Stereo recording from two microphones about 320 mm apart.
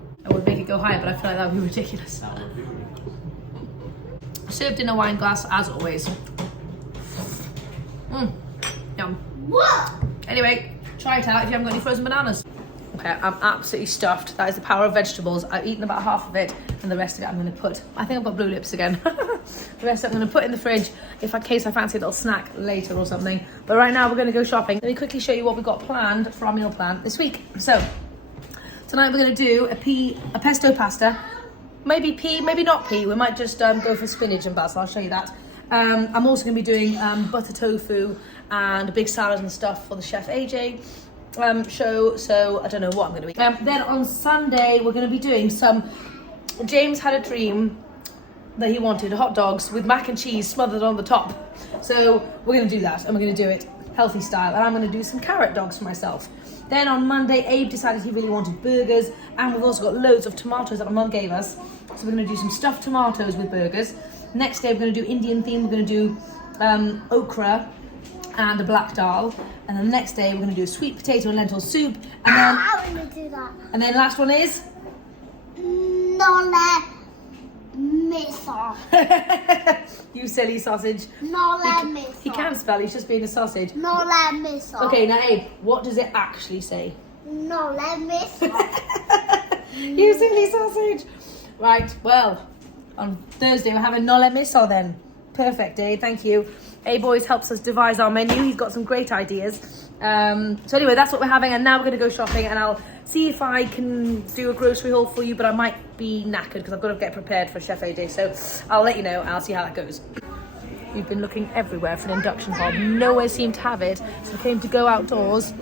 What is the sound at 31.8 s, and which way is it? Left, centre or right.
A woman's voice, centre.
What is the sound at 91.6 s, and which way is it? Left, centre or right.
A woman's voice, centre.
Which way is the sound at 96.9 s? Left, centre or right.
Centre.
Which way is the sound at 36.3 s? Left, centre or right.
Centre.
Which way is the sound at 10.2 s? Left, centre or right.
Centre.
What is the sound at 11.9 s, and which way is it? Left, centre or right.
A woman's voice, centre.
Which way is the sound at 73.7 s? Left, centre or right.
Centre.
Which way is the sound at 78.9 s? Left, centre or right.
Centre.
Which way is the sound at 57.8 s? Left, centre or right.
Centre.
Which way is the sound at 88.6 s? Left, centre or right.
Centre.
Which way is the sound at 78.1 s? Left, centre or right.
Centre.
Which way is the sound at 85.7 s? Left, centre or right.
Centre.